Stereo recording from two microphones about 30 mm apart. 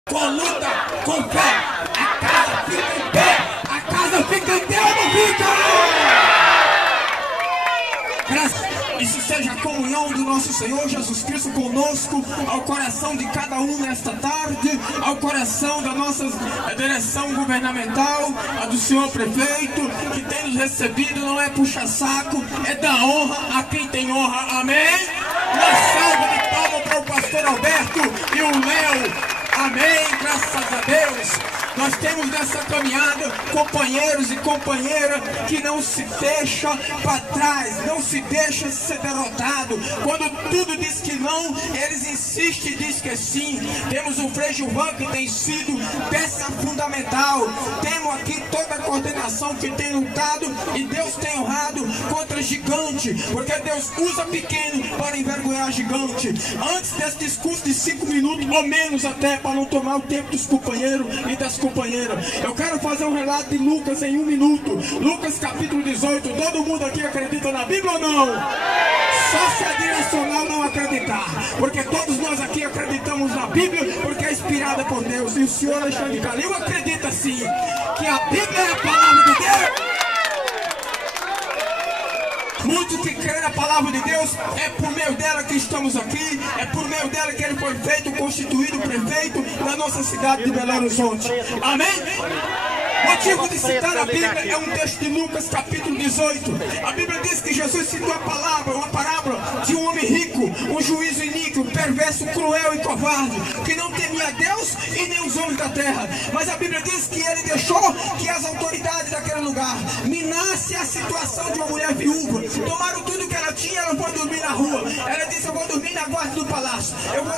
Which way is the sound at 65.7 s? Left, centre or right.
Right.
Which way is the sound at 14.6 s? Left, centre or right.
Centre.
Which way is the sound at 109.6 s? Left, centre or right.
Centre.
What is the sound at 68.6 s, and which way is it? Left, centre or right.
Speech, centre.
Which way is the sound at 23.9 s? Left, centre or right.
Centre.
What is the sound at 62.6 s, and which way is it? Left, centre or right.
A man's voice, right.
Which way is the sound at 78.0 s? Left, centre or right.
Centre.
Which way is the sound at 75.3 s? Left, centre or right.
Centre.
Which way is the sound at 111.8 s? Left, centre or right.
Centre.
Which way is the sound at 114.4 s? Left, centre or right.
Centre.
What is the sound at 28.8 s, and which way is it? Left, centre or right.
A man's voice, centre.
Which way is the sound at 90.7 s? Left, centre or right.
Centre.